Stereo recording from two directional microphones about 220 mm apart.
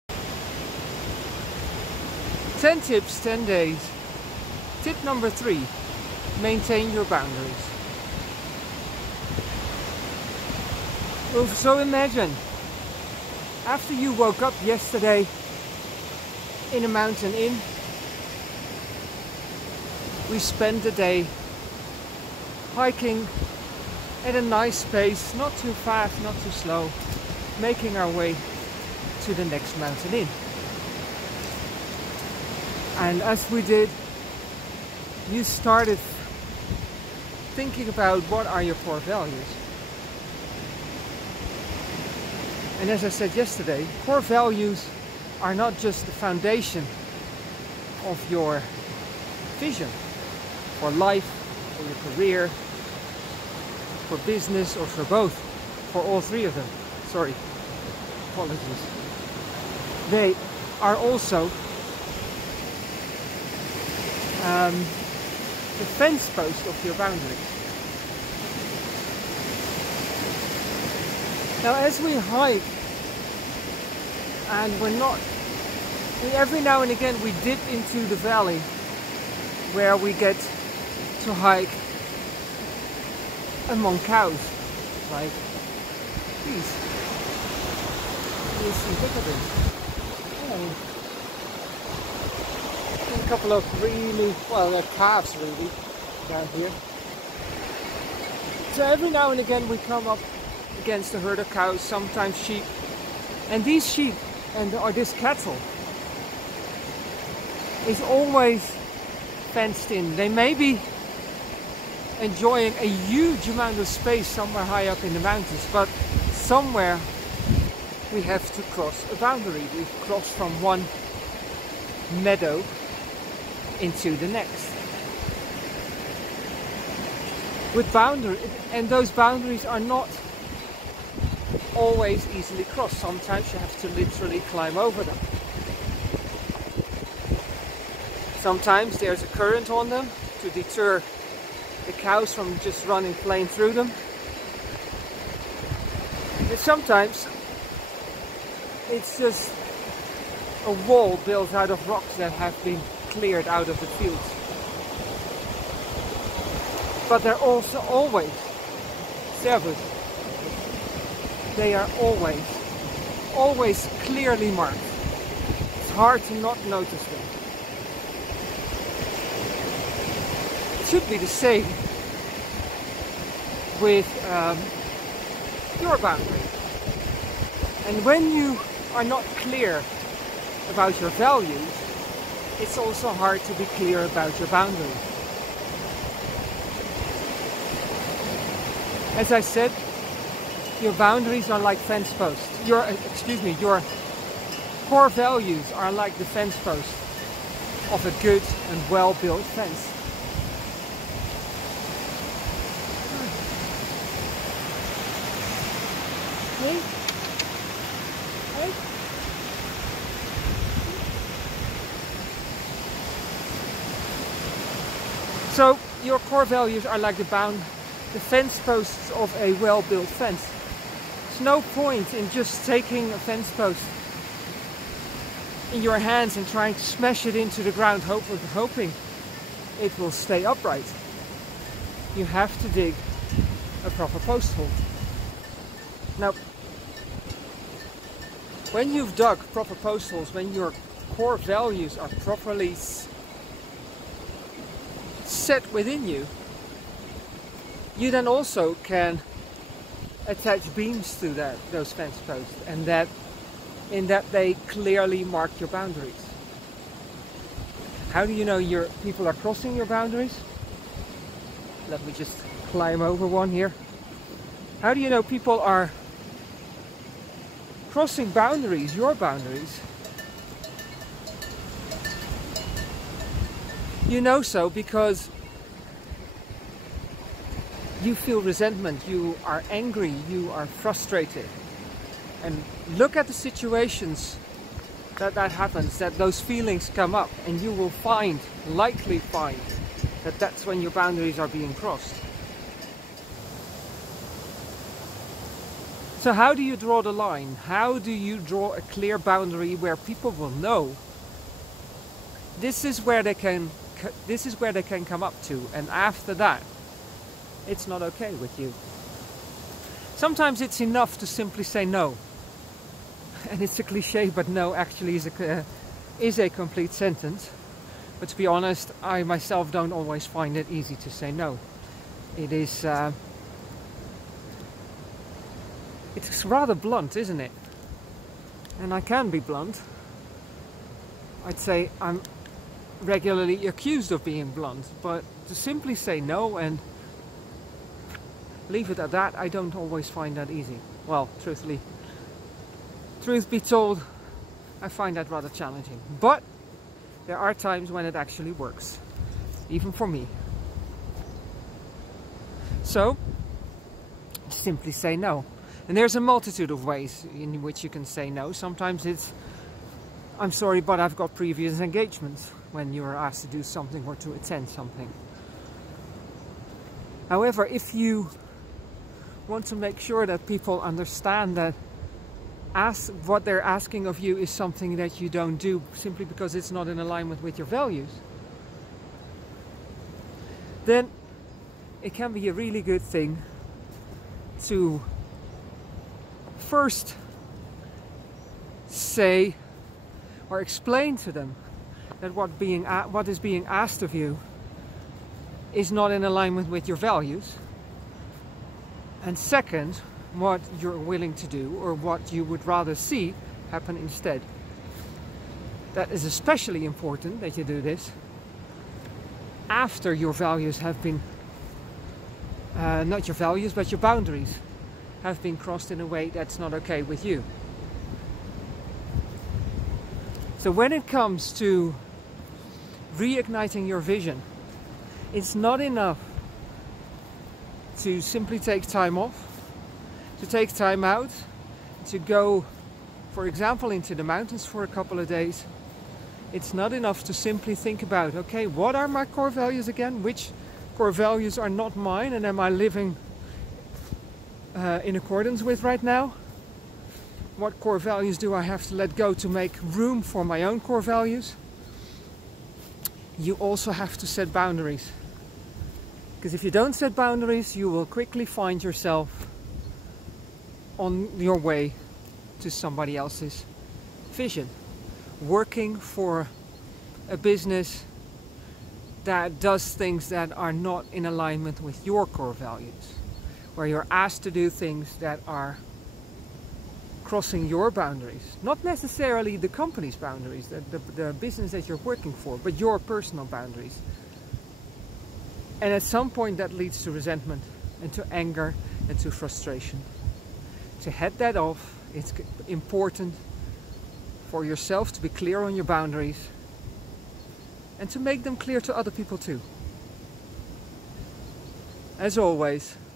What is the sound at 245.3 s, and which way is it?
Speech, centre (ahead or behind).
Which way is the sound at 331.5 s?
10° right (ahead or behind).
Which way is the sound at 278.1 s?
5° right (ahead or behind).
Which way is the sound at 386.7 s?
5° left (ahead or behind).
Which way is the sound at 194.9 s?
5° left (ahead or behind).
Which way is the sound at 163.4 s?
Centre (ahead or behind).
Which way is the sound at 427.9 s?
10° right (ahead or behind).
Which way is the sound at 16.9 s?
5° left (ahead or behind).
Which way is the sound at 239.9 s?
Centre (ahead or behind).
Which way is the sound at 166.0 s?
5° right (ahead or behind).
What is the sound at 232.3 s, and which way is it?
Speech, 5° left (ahead or behind).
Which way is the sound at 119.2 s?
Centre (ahead or behind).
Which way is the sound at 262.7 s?
15° left (ahead or behind).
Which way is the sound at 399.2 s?
5° right (ahead or behind).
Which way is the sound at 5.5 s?
5° right (ahead or behind).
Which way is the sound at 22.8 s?
5° left (ahead or behind).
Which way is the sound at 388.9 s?
Centre (ahead or behind).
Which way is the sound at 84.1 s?
10° right (ahead or behind).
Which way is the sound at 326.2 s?
10° right (ahead or behind).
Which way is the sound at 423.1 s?
Centre (ahead or behind).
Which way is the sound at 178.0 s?
10° left (ahead or behind).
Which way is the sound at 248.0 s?
5° right (ahead or behind).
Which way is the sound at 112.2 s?
Centre (ahead or behind).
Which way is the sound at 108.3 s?
10° left (ahead or behind).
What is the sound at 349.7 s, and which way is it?
Speech, 5° left (ahead or behind).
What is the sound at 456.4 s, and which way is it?
Speech, 10° right (ahead or behind).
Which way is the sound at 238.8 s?
Centre (ahead or behind).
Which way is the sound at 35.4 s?
5° left (ahead or behind).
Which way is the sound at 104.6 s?
15° left (ahead or behind).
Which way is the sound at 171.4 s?
5° right (ahead or behind).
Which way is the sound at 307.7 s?
Centre (ahead or behind).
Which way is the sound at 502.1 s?
Centre (ahead or behind).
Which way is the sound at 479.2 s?
10° right (ahead or behind).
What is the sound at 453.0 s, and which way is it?
Speech, centre (ahead or behind).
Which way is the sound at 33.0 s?
10° left (ahead or behind).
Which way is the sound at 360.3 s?
10° right (ahead or behind).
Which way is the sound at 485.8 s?
5° right (ahead or behind).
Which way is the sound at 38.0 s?
Centre (ahead or behind).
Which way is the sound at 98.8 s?
20° right (ahead or behind).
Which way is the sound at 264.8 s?
5° left (ahead or behind).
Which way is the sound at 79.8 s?
10° left (ahead or behind).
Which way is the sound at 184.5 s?
5° left (ahead or behind).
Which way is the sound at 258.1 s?
Centre (ahead or behind).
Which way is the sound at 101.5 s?
Centre (ahead or behind).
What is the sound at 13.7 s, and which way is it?
Speech, 10° left (ahead or behind).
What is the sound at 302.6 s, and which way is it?
Speech, centre (ahead or behind).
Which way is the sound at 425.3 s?
10° right (ahead or behind).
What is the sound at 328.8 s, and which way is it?
Speech, 10° right (ahead or behind).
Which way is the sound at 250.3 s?
5° left (ahead or behind).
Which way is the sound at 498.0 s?
5° right (ahead or behind).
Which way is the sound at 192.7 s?
5° left (ahead or behind).